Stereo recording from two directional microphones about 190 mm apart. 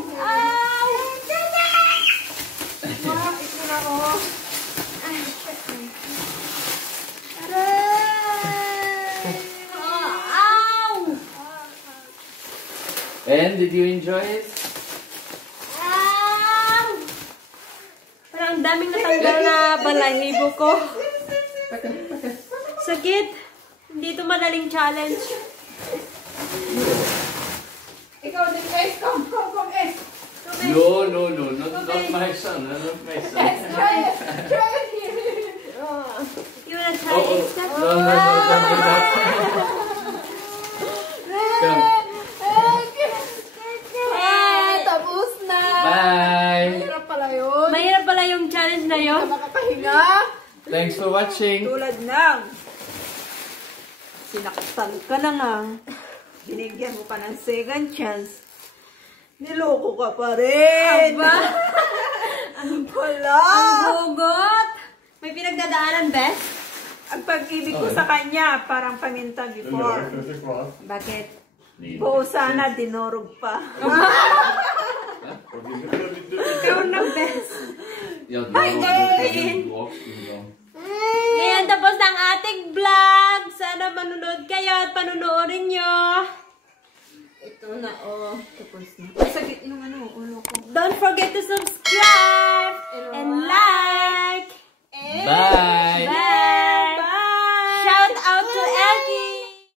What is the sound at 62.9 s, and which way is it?
A woman's voice, 10° right (ahead or behind).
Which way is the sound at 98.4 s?
10° right (ahead or behind).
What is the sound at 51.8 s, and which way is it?
Speech, 10° right (ahead or behind).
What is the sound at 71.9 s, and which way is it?
A woman's voice, 10° right (ahead or behind).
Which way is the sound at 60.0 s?
10° right (ahead or behind).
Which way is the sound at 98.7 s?
5° left (ahead or behind).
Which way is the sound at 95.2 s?
20° left (ahead or behind).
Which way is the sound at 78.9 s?
15° right (ahead or behind).